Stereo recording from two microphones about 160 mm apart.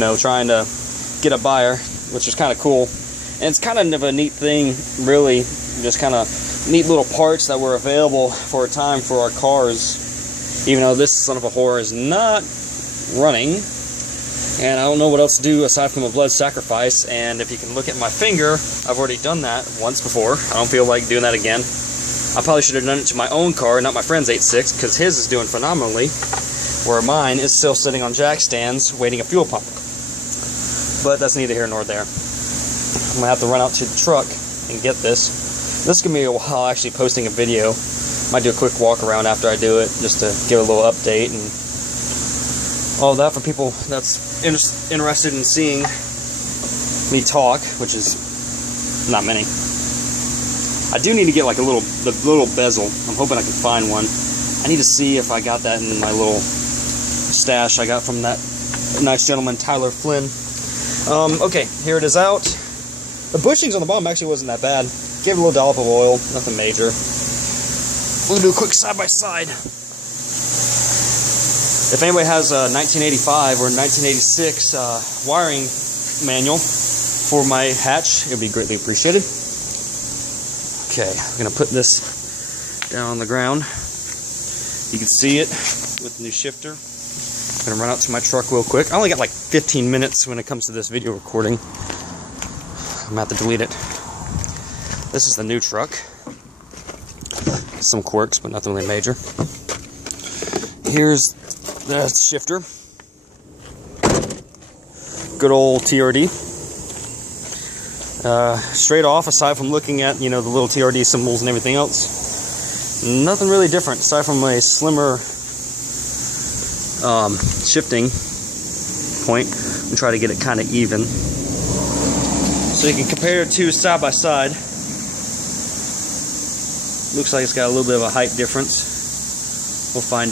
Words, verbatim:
You know, trying to get a buyer, which is kind of cool. And it's kind of a neat thing, really, just kind of neat little parts that were available for a time for our cars, even though this son of a whore is not running. And I don't know what else to do aside from a blood sacrifice. And if you can look at my finger, I've already done that once before. I don't feel like doing that again. I probably should have done it to my own car, not my friend's eight six, because his is doing phenomenally, where mine is still sitting on jack stands waiting a fuel pump. But that's neither here nor there. I'm going to have to run out to the truck and get this. This is going to be a while actually posting a video. Might do a quick walk around after I do it, just to give a little update and all that for people that's inter interested in seeing me talk, which is not many. I do need to get like a little, the little bezel. I'm hoping I can find one. I need to see if I got that in my little stash I got from that nice gentleman, Tyler Flynn. Um, okay, here it is out. The bushings on the bottom actually wasn't that bad. Gave it a little dollop of oil, nothing major. We'll do a quick side-by-side. If anybody has a nineteen eighty-five or nineteen eighty-six uh, wiring manual for my hatch, it would be greatly appreciated. Okay, I'm going to put this down on the ground. You can see it with the new shifter. I'm going to run out to my truck real quick. I only got like fifteen minutes when it comes to this video recording. I'm going to have to delete it. This is the new truck. Some quirks, but nothing really major. Here's the shifter. Good old T R D. Uh, straight off, aside from looking at, you know, the little T R D symbols and everything else, nothing really different aside from a slimmer um, shifting point and try to get it kind of even. So you can compare the two side by side. Looks like it's got a little bit of a height difference. We'll find out.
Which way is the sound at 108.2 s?
15° right (ahead or behind).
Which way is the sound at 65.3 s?
25° right (ahead or behind).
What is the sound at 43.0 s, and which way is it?
Speech, 10° right (ahead or behind).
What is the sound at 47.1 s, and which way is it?
Speech, 20° right (ahead or behind).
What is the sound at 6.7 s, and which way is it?
Speech, 5° left (ahead or behind).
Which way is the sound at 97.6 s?
40° right (ahead or behind).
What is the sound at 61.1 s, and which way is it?
Speech, centre (ahead or behind).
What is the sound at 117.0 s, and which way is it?
Speech, 5° right (ahead or behind).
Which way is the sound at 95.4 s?
10° right (ahead or behind).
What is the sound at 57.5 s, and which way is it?
Speech, 10° right (ahead or behind).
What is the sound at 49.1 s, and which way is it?
Speech, 20° right (ahead or behind).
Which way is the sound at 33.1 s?
15° right (ahead or behind).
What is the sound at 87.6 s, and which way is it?
Speech, 5° right (ahead or behind).